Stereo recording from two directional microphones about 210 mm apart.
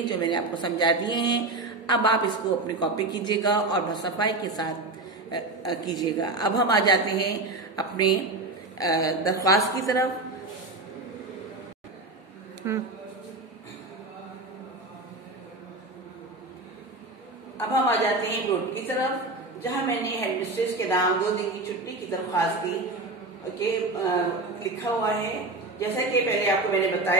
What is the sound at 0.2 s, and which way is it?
A woman's voice, 20° left (ahead or behind).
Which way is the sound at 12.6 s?
15° right (ahead or behind).